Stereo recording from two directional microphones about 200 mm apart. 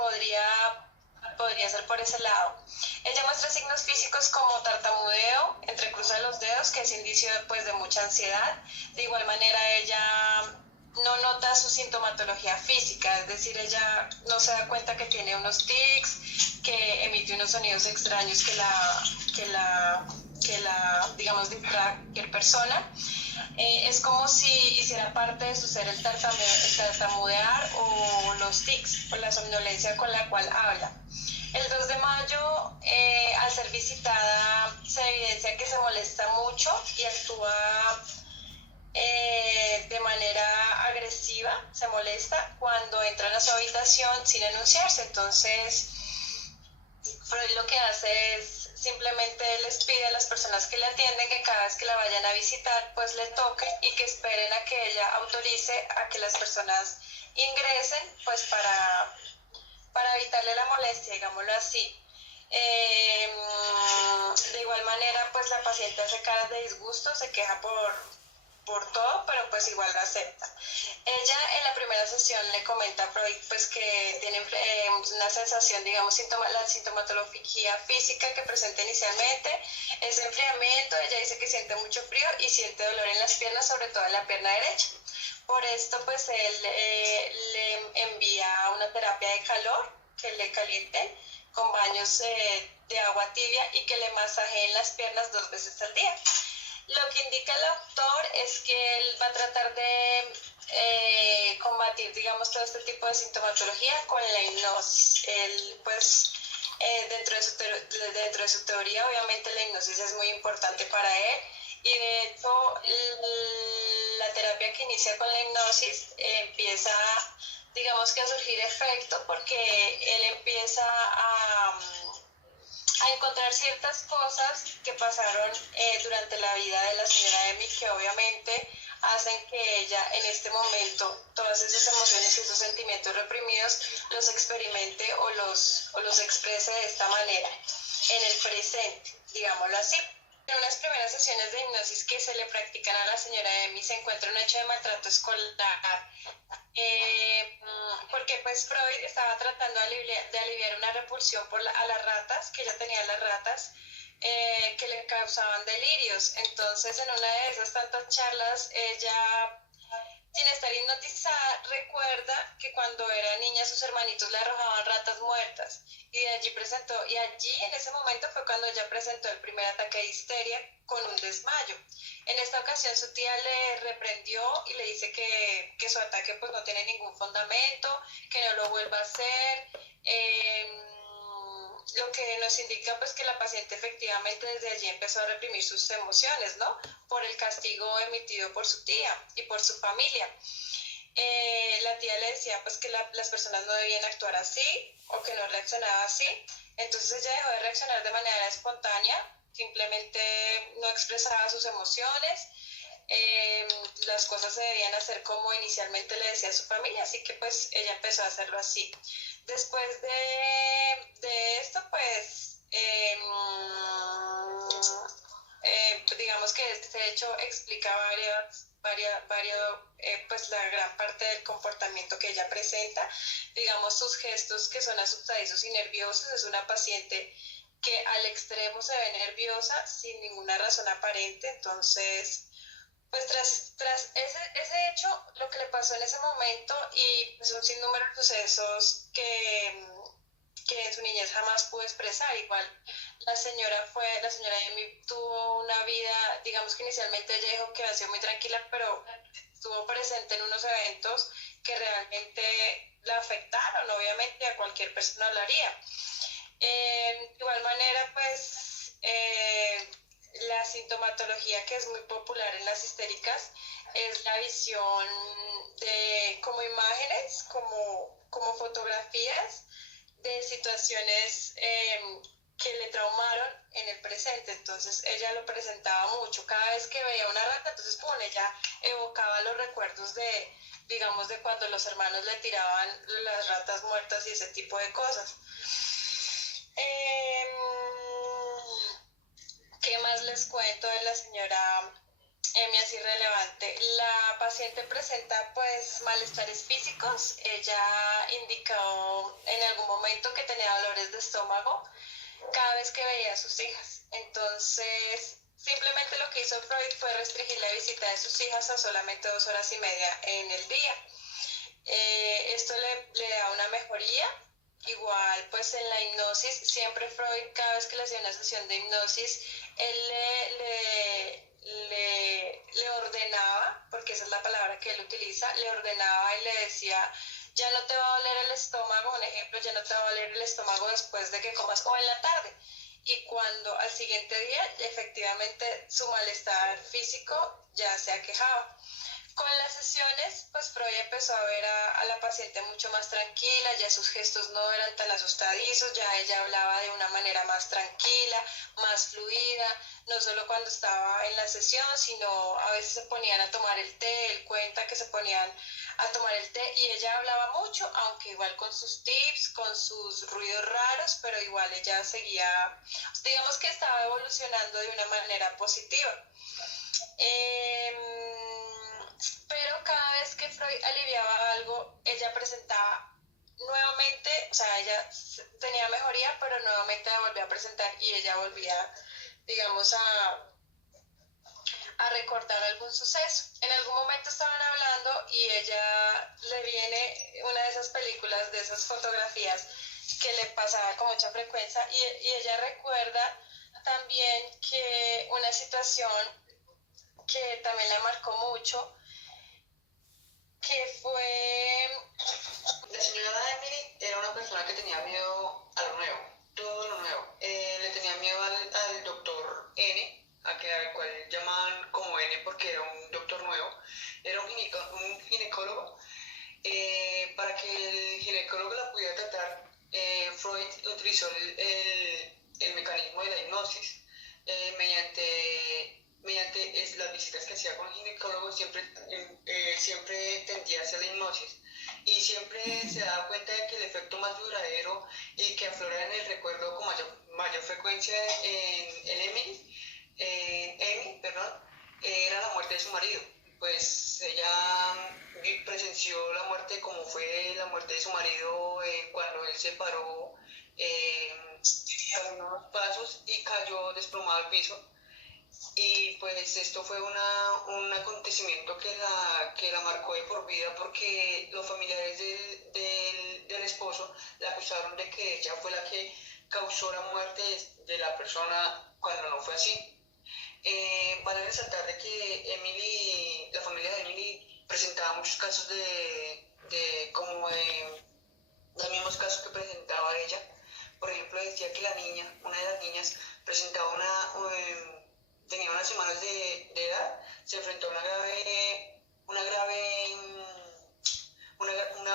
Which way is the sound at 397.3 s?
40° left (ahead or behind).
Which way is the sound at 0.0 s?
40° left (ahead or behind).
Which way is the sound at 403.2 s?
35° left (ahead or behind).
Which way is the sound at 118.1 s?
40° left (ahead or behind).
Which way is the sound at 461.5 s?
35° left (ahead or behind).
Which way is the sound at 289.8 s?
50° left (ahead or behind).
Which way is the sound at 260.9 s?
45° left (ahead or behind).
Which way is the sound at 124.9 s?
35° left (ahead or behind).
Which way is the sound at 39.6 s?
35° left (ahead or behind).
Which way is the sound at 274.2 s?
35° left (ahead or behind).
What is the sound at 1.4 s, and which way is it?
Speech, 35° left (ahead or behind).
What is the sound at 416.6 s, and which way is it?
Child singing, 35° left (ahead or behind).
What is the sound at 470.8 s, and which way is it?
Synthetic singing, 30° left (ahead or behind).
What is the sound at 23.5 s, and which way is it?
Music, 35° left (ahead or behind).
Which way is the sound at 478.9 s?
30° left (ahead or behind).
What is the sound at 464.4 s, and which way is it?
Speech, 35° left (ahead or behind).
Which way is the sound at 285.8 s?
35° left (ahead or behind).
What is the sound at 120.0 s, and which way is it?
Synthetic singing, 45° left (ahead or behind).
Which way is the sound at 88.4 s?
40° left (ahead or behind).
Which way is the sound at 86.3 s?
45° left (ahead or behind).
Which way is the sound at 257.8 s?
45° left (ahead or behind).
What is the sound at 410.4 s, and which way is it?
Music, 35° left (ahead or behind).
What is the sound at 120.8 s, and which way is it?
Speech, 40° left (ahead or behind).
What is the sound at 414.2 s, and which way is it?
Speech, 30° left (ahead or behind).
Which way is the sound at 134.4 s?
35° left (ahead or behind).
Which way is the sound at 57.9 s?
35° left (ahead or behind).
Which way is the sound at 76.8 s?
35° left (ahead or behind).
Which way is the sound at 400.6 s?
40° left (ahead or behind).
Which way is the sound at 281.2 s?
45° left (ahead or behind).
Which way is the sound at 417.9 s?
35° left (ahead or behind).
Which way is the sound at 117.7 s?
40° left (ahead or behind).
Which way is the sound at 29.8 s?
35° left (ahead or behind).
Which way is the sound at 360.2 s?
45° left (ahead or behind).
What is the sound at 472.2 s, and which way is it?
Speech, 30° left (ahead or behind).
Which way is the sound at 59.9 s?
35° left (ahead or behind).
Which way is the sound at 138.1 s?
35° left (ahead or behind).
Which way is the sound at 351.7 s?
45° left (ahead or behind).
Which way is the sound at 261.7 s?
40° left (ahead or behind).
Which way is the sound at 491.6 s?
30° left (ahead or behind).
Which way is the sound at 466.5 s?
35° left (ahead or behind).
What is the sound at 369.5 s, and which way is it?
Speech, 45° left (ahead or behind).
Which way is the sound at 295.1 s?
40° left (ahead or behind).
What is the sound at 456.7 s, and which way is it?
Speech, 35° left (ahead or behind).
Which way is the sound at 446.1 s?
35° left (ahead or behind).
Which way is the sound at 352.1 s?
45° left (ahead or behind).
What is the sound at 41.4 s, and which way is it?
Speech, 35° left (ahead or behind).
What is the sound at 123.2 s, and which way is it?
Speech, 40° left (ahead or behind).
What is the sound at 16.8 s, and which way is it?
Speech, 40° left (ahead or behind).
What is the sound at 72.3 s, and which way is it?
Speech, 35° left (ahead or behind).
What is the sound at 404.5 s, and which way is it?
Television, 35° left (ahead or behind).